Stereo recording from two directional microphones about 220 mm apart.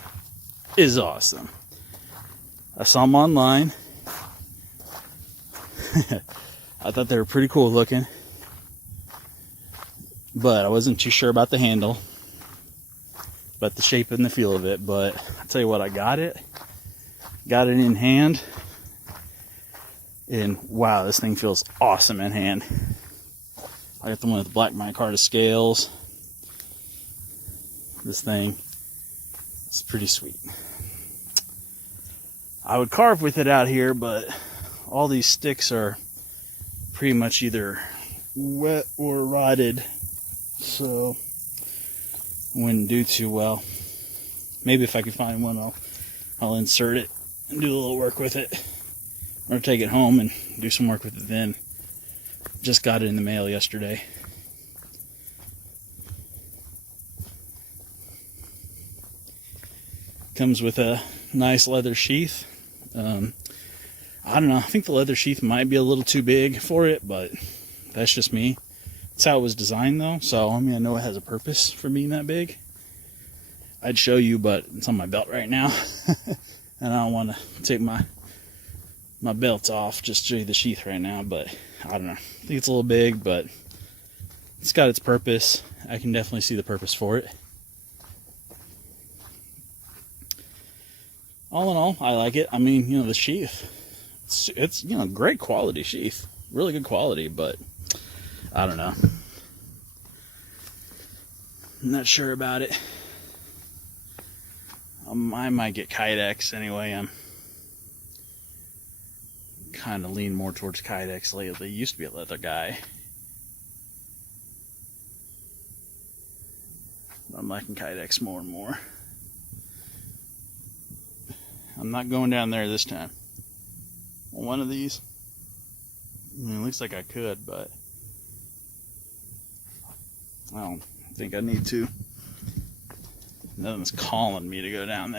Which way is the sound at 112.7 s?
5° left (ahead or behind).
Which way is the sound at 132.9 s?
10° left (ahead or behind).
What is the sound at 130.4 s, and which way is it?
Speech, 15° left (ahead or behind).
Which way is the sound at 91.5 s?
30° right (ahead or behind).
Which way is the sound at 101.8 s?
25° left (ahead or behind).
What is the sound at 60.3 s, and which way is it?
Speech, 30° right (ahead or behind).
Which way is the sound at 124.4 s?
Centre (ahead or behind).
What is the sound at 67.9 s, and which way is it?
Speech, 30° right (ahead or behind).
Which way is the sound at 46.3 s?
30° right (ahead or behind).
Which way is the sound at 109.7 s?
Centre (ahead or behind).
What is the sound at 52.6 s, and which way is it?
Speech, 35° right (ahead or behind).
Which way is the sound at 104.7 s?
10° left (ahead or behind).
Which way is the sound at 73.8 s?
35° right (ahead or behind).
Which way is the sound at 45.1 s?
40° right (ahead or behind).